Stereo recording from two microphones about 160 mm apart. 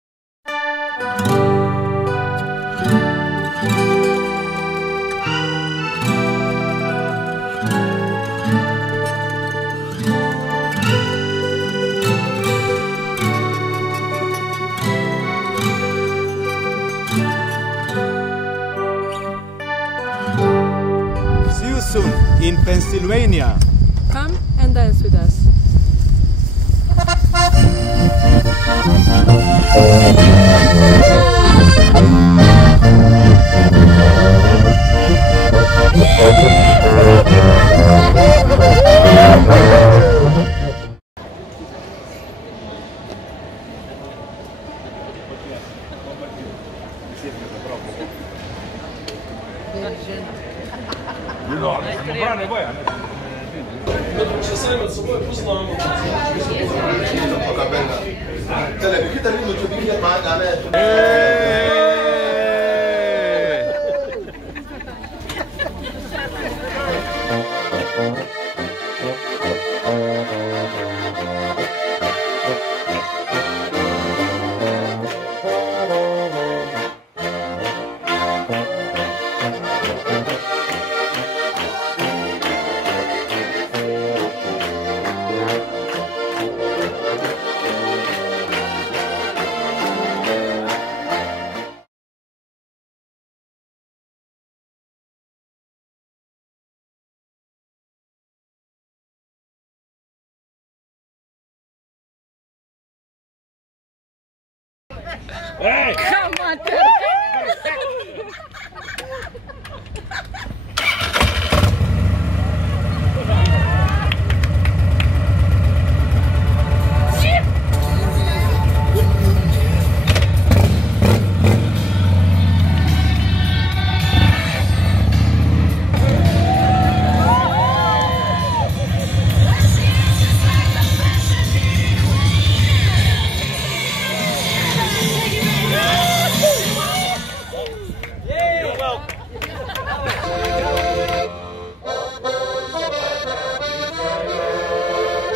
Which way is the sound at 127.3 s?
25° left (ahead or behind).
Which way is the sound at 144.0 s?
30° right (ahead or behind).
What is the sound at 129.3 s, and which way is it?
Music, 10° right (ahead or behind).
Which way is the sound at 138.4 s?
45° left (ahead or behind).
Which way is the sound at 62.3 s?
5° left (ahead or behind).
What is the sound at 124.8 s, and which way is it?
Music, centre (ahead or behind).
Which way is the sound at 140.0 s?
Centre (ahead or behind).